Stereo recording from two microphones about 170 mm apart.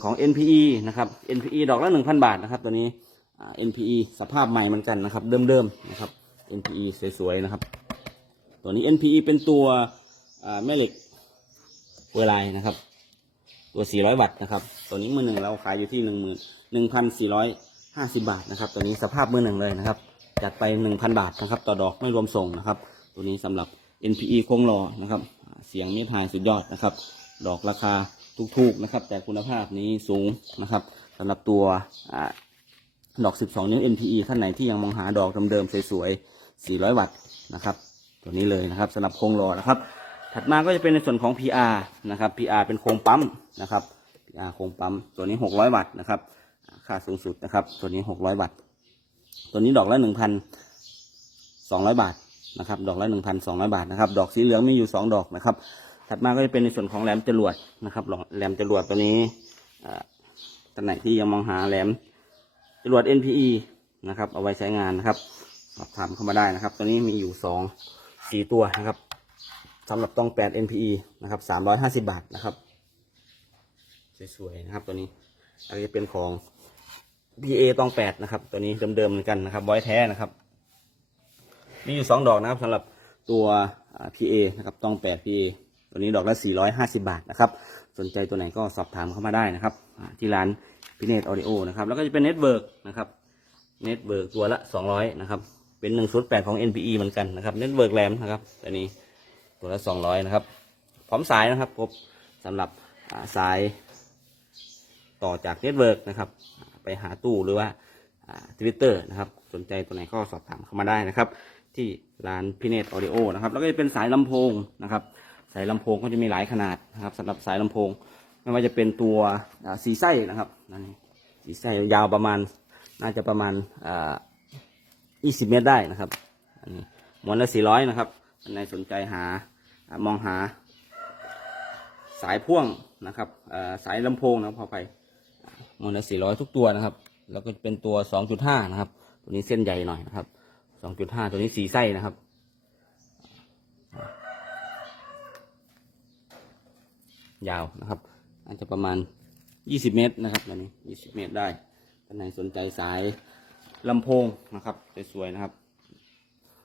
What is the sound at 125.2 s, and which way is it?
Speech, 20° right (ahead or behind).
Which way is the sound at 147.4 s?
10° left (ahead or behind).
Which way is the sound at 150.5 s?
15° left (ahead or behind).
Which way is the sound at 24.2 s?
40° right (ahead or behind).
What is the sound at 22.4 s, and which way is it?
Speech, 25° right (ahead or behind).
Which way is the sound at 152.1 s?
30° right (ahead or behind).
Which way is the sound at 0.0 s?
15° right (ahead or behind).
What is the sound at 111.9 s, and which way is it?
Speech, 5° right (ahead or behind).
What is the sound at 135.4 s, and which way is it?
Speech, 35° left (ahead or behind).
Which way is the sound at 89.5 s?
10° right (ahead or behind).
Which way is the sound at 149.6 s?
40° left (ahead or behind).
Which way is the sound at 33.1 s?
25° right (ahead or behind).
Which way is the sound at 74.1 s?
5° right (ahead or behind).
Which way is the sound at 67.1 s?
20° right (ahead or behind).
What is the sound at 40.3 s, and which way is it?
A man's voice, 5° right (ahead or behind).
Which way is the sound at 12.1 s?
35° right (ahead or behind).